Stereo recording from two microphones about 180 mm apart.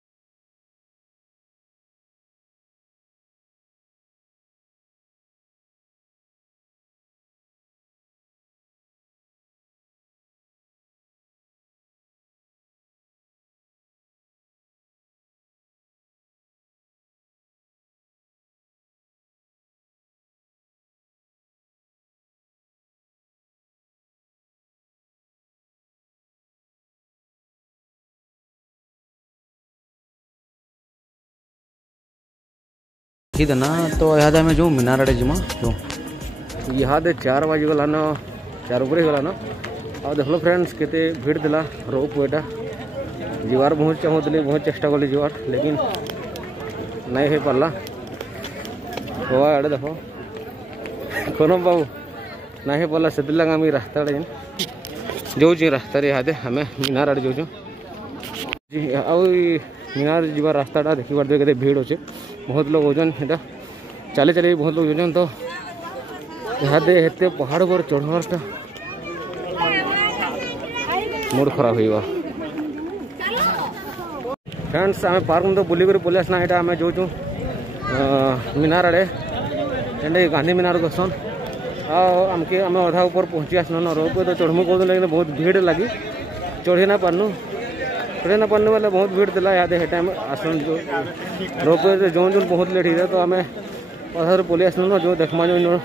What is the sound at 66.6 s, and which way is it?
Speech, 20° right (ahead or behind).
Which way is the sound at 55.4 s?
Centre (ahead or behind).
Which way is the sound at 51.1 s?
10° right (ahead or behind).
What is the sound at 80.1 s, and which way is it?
A man's voice, 15° right (ahead or behind).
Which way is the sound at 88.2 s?
15° right (ahead or behind).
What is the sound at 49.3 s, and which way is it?
Speech, 10° right (ahead or behind).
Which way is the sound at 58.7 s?
15° right (ahead or behind).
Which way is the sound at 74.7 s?
15° right (ahead or behind).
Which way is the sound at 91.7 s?
15° right (ahead or behind).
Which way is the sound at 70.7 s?
40° right (ahead or behind).